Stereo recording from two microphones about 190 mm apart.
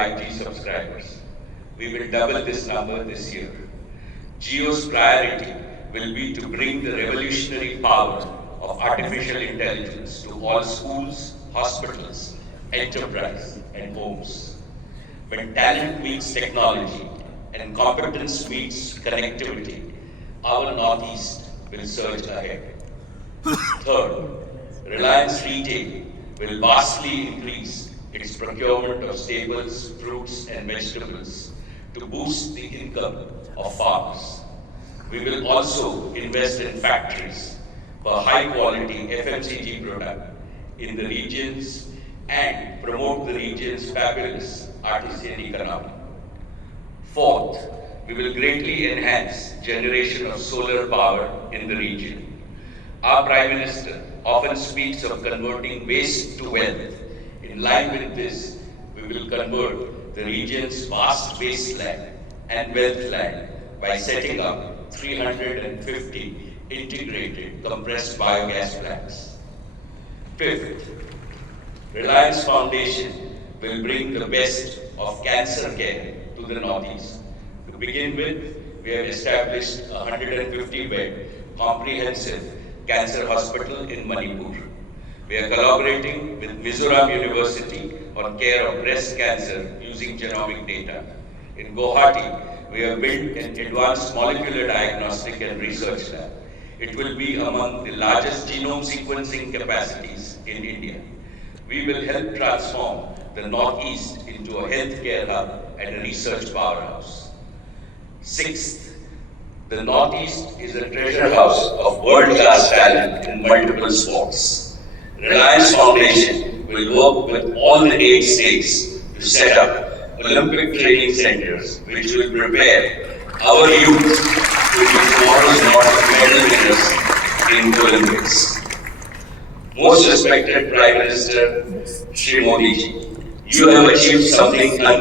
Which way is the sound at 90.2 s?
45° left (ahead or behind).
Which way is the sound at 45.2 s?
45° left (ahead or behind).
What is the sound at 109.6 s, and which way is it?
A man's voice, 50° left (ahead or behind).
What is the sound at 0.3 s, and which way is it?
A man's voice, 45° left (ahead or behind).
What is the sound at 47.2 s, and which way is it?
A man's voice, 50° left (ahead or behind).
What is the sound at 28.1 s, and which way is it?
A man's voice, 45° left (ahead or behind).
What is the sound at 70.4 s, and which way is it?
A man's voice, 45° left (ahead or behind).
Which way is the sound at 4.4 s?
45° left (ahead or behind).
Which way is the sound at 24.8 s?
45° left (ahead or behind).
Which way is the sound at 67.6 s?
45° left (ahead or behind).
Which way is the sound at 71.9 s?
45° left (ahead or behind).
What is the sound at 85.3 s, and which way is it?
A man's voice, 45° left (ahead or behind).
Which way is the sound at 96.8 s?
45° left (ahead or behind).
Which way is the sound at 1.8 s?
45° left (ahead or behind).